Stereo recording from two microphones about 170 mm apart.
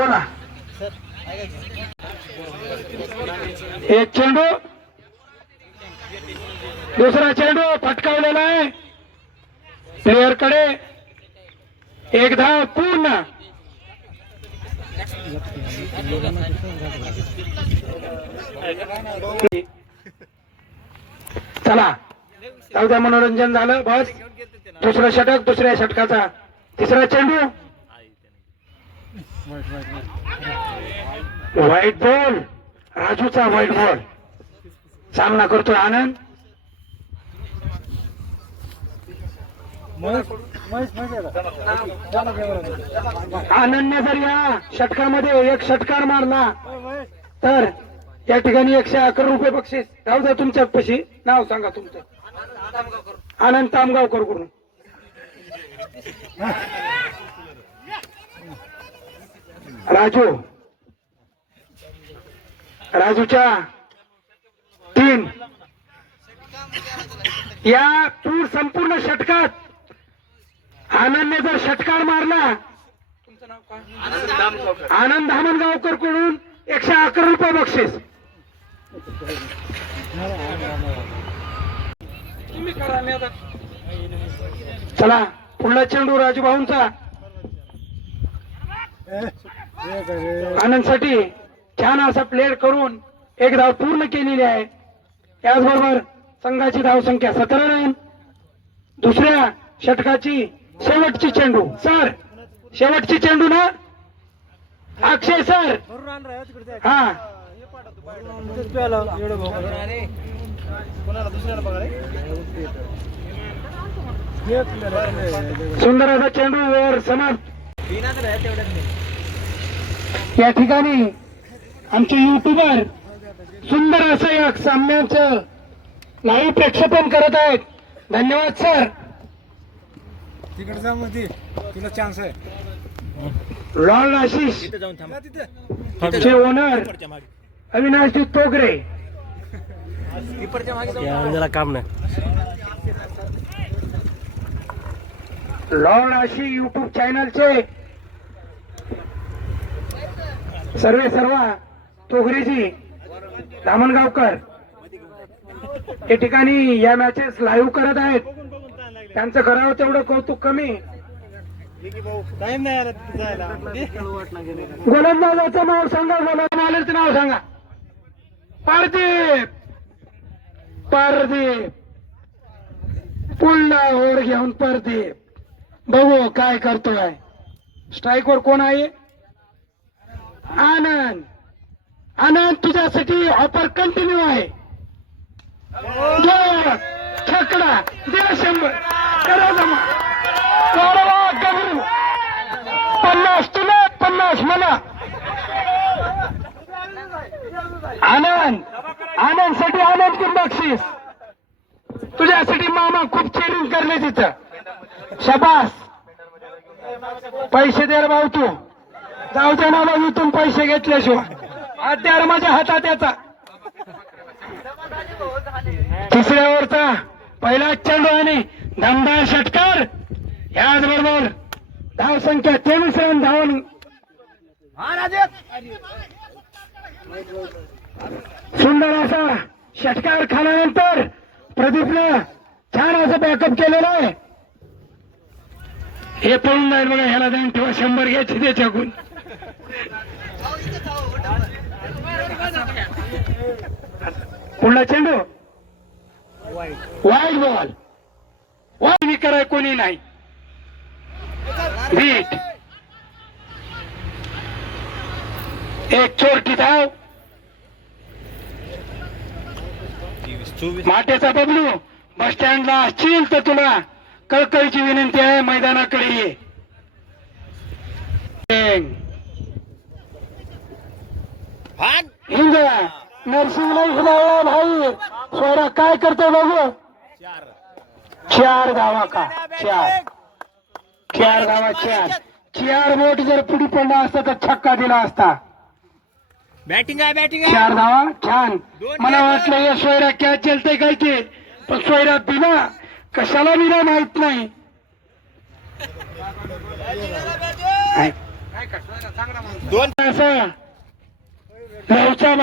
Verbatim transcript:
एक चेंडू दुसरा चेंडू फटकावलेला आहे प्लेयर कडे एक धाव पूर्ण चला चौदा मनोरंजन झालं बस दुसरं षटक दुसऱ्या षटकाचा तिसरा चेंडू व्हाईट बॉल राजूचा व्हाईट बॉल सामना करतोय आनंद आनंदने जर या षटकामध्ये एक षटकार मारला तर त्या ठिकाणी एकशे अकरा रुपये बक्षीस राहू द्या तुमच्या पशी नाव सांगा तुमचं आनंद तामगावकर करून राजू राजूच्या टीम या पूर संपूर्ण षटकात आनंदने जर षटकार मारला तुमचं नाव काय आनंद धामणगावकर कडून एकशे अकरा रुपये बक्षीस चला पुढला चेंडू राजू भाऊंचा आनंदसाठी छान असा प्लेअर करून एक धाव पूर्ण केलेली आहे त्याचबरोबर संघाची धाव संख्या सतरा रन दुसऱ्या षटकाची शेवटची चेंडू सर शेवटची चेंडू ना अक्षय सर हा सुंदर असा चेंडू वर समाप्त या ठिकाणी आमचे युट्यूबर सुंदर असं या सामन्याचं लाईव्ह प्रक्षेपण करत आहेत धन्यवाद सर तिकडे जा मध्ये तुला चान्स आहे लॉर्ड आशिष चे ओनर अविनाश तोगरे काम नाही लॉर्ड आशिष युट्यूब चॅनलचे सर्वे सर्व तोगरेजी धामणगावकर या ठिकाणी या मॅचेस लाईव्ह करत आहेत त्यांचं करावं तेवढं कौतुक कमी गोलंदाजाचं नाव सांगा गोलंदाजाचं नाव सांगा परदीप परदीप पुन्हा ओढ घेऊन परदीप बघू काय करतोय. स्ट्राईक वर कोण आहे? आनंद. आनंद तुझ्यासाठी ऑफर कंटिन्यू आहे. छकडा दे शंभर करा जमा. गबरू पन्नास तुला पन्नास मला. आनंद आनंद साठी आनंद कुल बक्षीस. तुझ्यासाठी मामा खूप चेरिंग करले तिथं. शाबास. पैसे दे रे भाऊ तू. जाऊ दे ना इथून पैसे घेतल्याशिवाय. अद्यार माझ्या हातात याचा. तिसऱ्या ओव्हरचा पहिला चेंडू आणि दमदार षटकार. याच बरोबर धाव संख्या तेवीस रन धावून सुंदर असा षटकार खाल्यानंतर प्रदीपनं छान असं बॅकअप केलेलं आहे. हे पळून जाईल बघा. ह्याला ध्यान ठेवा. शंभर घ्यायचे त्याच्याकडून. पुढला चेंडू वाईड बॉल. वाईड कराय कोणी नाही. बीट एक चोरटी धाव. माटेचा बबलू बस स्टँडला असशील तर तुला कळकळीची विनंती आहे मैदानाकडे ये. हिंगा नरसिंहला हिलावला भाई. सोडा काय करतो बघू. चार धावा का? चार चार धावा. चार चार बोट जर पुढे पडला असता तर छक्का दिला असता. बॅटिंग आहे बॅटिंग. चार धावा छान. मला वाटलं या सोयरा कॅच चलते काय ते, पण सोयरा बिना कशाला बिना माहित नाही. दोन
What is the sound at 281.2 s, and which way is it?
A man's voice, 35° left (ahead or behind).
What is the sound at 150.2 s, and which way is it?
Vehicle, 75° left (ahead or behind).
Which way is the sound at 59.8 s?
90° left.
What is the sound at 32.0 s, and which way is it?
A man's voice, 85° left.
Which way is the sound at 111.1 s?
40° left (ahead or behind).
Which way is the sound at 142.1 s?
80° left.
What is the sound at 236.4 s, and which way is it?
A man's voice, 80° left.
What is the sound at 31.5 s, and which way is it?
Speech, 75° left (ahead or behind).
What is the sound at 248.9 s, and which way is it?
Speech, 65° left (ahead or behind).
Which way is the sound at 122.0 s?
45° left (ahead or behind).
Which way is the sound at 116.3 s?
75° left (ahead or behind).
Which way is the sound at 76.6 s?
90° left.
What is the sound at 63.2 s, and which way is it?
Speech, 90° left.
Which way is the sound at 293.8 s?
65° left (ahead or behind).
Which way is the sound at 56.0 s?
50° left (ahead or behind).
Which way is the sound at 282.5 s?
75° left (ahead or behind).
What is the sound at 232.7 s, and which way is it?
A man's voice, 60° left (ahead or behind).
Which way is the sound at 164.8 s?
75° left (ahead or behind).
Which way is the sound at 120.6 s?
70° left (ahead or behind).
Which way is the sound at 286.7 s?
50° left (ahead or behind).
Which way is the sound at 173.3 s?
80° left.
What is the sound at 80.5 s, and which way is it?
Speech, 20° left (ahead or behind).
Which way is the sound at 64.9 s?
90° left.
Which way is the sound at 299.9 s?
30° left (ahead or behind).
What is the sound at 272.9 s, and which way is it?
Speech, 45° left (ahead or behind).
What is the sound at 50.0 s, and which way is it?
A man's voice, 80° left.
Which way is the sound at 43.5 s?
85° left.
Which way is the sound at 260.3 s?
45° left (ahead or behind).